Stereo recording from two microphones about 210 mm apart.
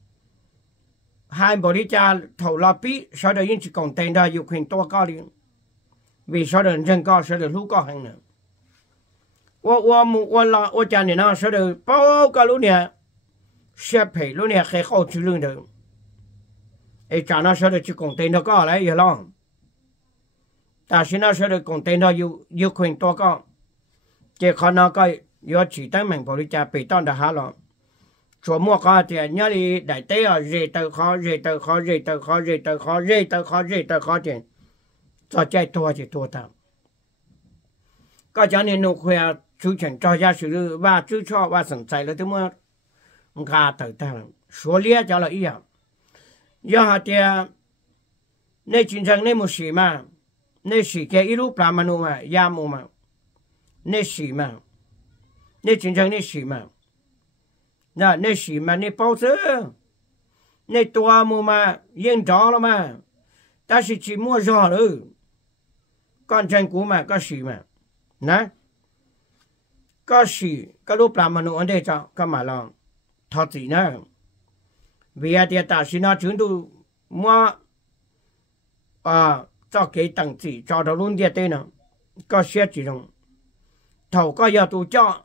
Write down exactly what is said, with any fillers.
haiบริจาถลอปีชาวเดินยินจิกองเตนได้อยู่เพียงตัวก็เลี้ยงvì sao được dân có sao được lú có hàng nữa, ô ô mu ô la ô cha này nó sao được bao cái lú này, xe phải lú này khai khâu chịu lương được, ấy cha nó sao được chỉ còn tiền nó có lại vậy lo, ta xin nó sao được còn tiền nó yêu yêu quyền to có, chỉ còn nó cái yêu chỉ tới mình bảo đi cha bị tao đã hả lo, chỗ mua có thì nhớ đi đại tế ở dễ từ khó dễ từ khó dễ từ khó dễ từ khó dễ từ khó dễ từ khó tiền cho chạy toa chỉ toa tạm, các cháu nên nộp khoe chú chuyển cho gia sử và chú cho và sẵn sàng là thứ mà gà tới ta số lia cho là ý à, do hạt tiền nên chính xác nên một sĩ mà nên sĩ cái ít lúc làm mà nô mà ya mù mà nên sĩ mà nên chính xác nên sĩ mà nè nên sĩ mà nên bao giờ nên toa mù mà yên rõ là mà ta chỉ chỉ mua giò thôi con chân cũ mà có sĩ mà nè có sĩ có lúc làm mà nó ở đây cho có mà lo thật gì nữa vì à thì ta xin nó chúng tôi mua à cho cái tầng chỉ cho nó luôn địa tên nào có xe chỉ đồng thầu có giờ tôi cho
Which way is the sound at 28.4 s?
5° left (ahead or behind).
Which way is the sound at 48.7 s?
10° left (ahead or behind).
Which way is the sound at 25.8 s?
30° left (ahead or behind).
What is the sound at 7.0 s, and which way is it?
Speech, 10° left (ahead or behind).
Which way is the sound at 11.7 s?
30° left (ahead or behind).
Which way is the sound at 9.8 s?
10° left (ahead or behind).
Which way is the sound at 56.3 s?
30° left (ahead or behind).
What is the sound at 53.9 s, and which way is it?
Speech, 10° left (ahead or behind).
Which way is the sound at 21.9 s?
30° left (ahead or behind).